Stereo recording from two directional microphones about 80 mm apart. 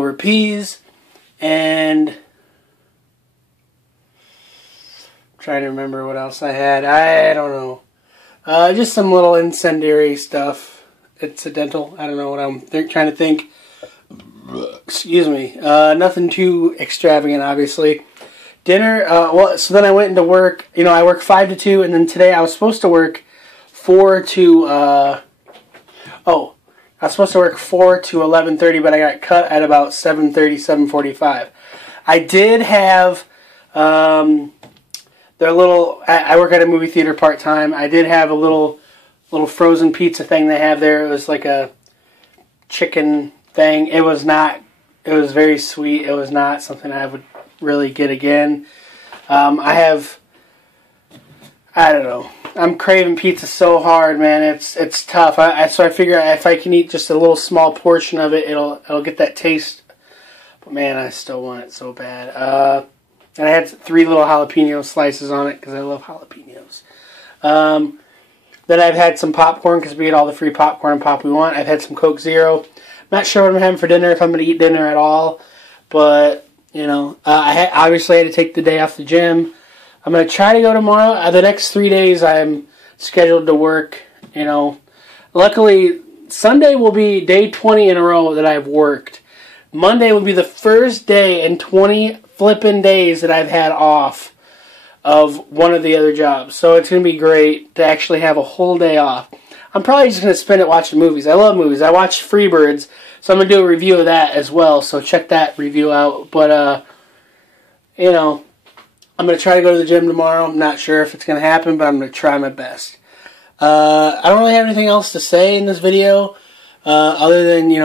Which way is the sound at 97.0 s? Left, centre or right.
Left.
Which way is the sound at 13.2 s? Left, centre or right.
Left.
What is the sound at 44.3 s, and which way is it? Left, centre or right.
Speech, left.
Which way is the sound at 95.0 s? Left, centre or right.
Left.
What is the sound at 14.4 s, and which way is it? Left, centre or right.
Speech, left.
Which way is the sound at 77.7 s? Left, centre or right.
Left.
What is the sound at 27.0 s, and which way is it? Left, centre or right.
Speech, left.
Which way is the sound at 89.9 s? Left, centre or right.
Left.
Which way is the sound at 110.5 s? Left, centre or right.
Left.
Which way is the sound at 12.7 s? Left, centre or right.
Left.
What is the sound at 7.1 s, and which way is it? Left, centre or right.
Speech, centre.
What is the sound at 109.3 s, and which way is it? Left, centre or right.
Speech, left.